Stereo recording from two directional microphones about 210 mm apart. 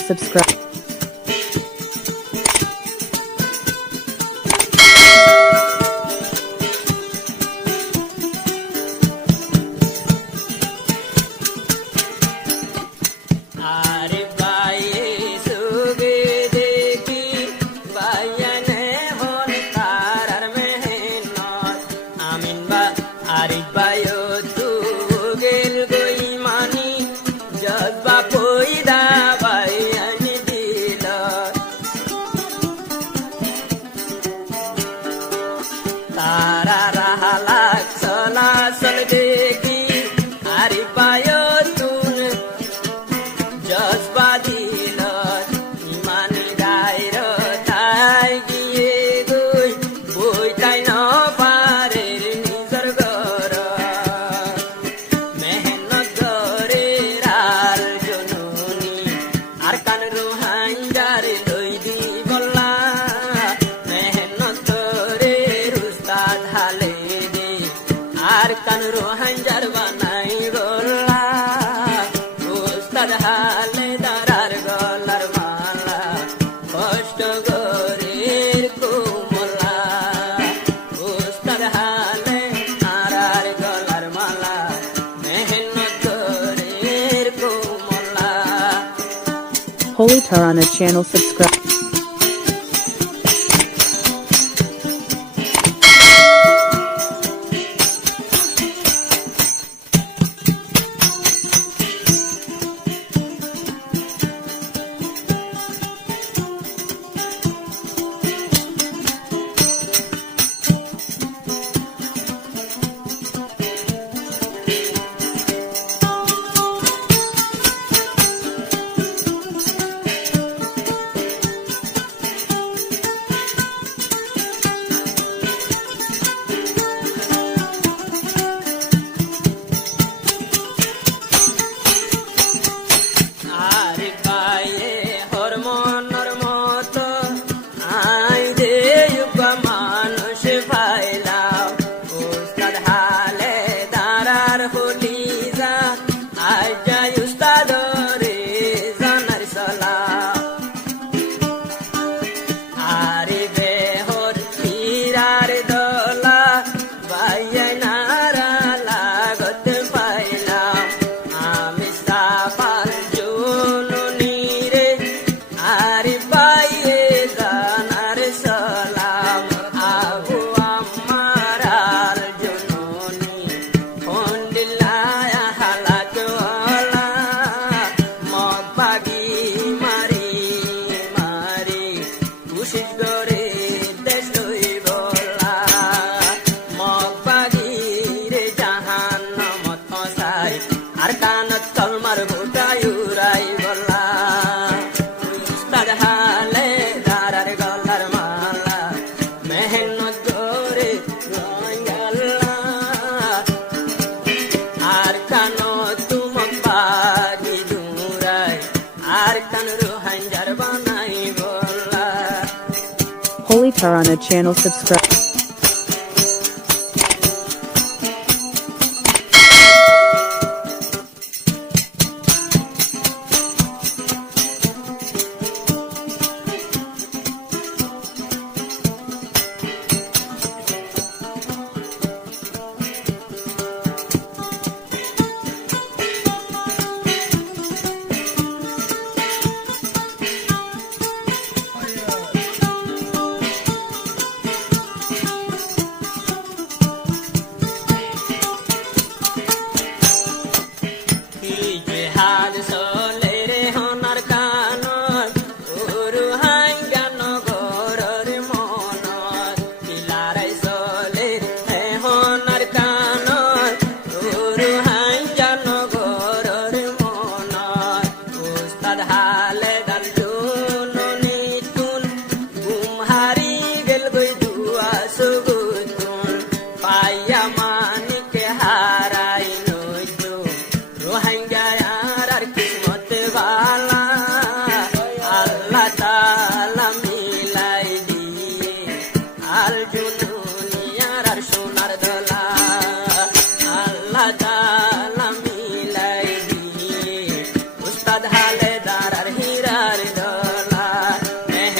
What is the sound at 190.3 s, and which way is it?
Music, 10° left (ahead or behind).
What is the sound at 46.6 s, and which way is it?
Music, 15° left (ahead or behind).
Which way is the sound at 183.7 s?
15° left (ahead or behind).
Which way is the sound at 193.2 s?
10° left (ahead or behind).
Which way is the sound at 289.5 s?
15° left (ahead or behind).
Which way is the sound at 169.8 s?
15° left (ahead or behind).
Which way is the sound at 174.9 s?
15° left (ahead or behind).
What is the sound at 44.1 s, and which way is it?
Music, 15° left (ahead or behind).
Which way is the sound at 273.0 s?
15° left (ahead or behind).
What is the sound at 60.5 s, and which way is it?
Music, 10° left (ahead or behind).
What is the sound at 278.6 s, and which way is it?
Music, 10° left (ahead or behind).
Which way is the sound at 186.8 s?
15° left (ahead or behind).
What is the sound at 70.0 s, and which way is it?
Music, 15° left (ahead or behind).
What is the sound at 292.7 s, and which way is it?
Music, 20° left (ahead or behind).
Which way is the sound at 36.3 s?
15° left (ahead or behind).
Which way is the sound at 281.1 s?
15° left (ahead or behind).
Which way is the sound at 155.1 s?
15° left (ahead or behind).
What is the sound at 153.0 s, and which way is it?
Music, 15° left (ahead or behind).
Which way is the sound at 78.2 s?
20° left (ahead or behind).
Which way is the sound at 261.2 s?
15° left (ahead or behind).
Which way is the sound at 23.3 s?
20° left (ahead or behind).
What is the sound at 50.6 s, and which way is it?
Music, 10° left (ahead or behind).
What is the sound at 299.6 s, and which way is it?
Music, 10° left (ahead or behind).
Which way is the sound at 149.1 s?
15° left (ahead or behind).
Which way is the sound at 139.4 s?
15° left (ahead or behind).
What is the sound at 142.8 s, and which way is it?
Music, 15° left (ahead or behind).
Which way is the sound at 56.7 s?
20° left (ahead or behind).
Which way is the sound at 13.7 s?
30° left (ahead or behind).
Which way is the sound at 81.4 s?
20° left (ahead or behind).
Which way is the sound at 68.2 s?
15° left (ahead or behind).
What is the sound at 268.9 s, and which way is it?
Music, 20° left (ahead or behind).